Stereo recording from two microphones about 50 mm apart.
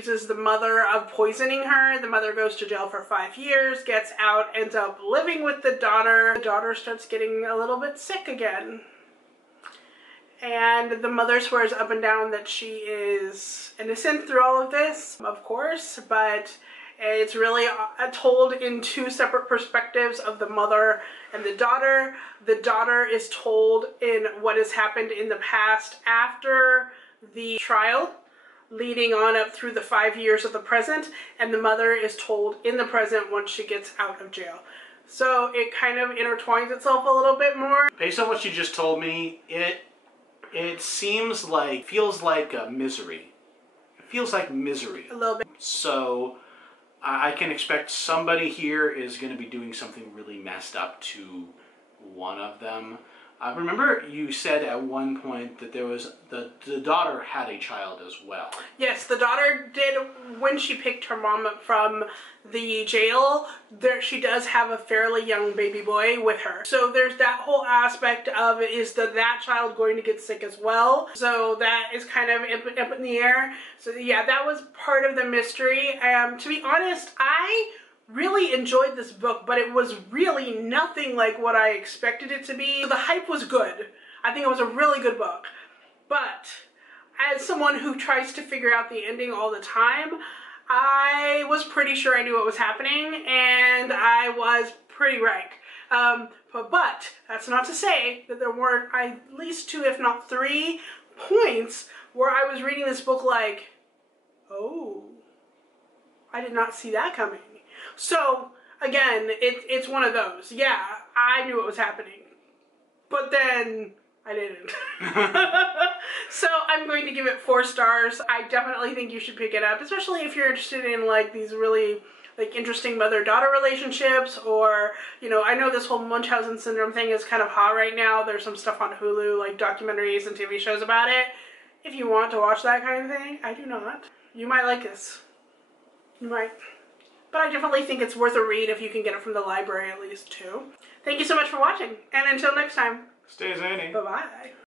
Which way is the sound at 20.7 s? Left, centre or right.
Centre.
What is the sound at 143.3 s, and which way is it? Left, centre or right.
Speech, centre.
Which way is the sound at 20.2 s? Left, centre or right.
Centre.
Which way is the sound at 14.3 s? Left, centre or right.
Centre.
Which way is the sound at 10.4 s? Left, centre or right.
Centre.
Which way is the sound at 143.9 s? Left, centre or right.
Centre.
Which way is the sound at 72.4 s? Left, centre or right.
Centre.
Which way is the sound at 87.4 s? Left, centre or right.
Centre.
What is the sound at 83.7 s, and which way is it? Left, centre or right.
Speech, centre.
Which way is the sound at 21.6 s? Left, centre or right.
Centre.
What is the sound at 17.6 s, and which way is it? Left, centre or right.
Speech, centre.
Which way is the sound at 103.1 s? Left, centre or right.
Centre.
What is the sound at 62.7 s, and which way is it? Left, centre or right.
Speech, centre.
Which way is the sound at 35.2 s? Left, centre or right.
Right.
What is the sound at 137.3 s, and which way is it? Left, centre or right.
A woman's voice, centre.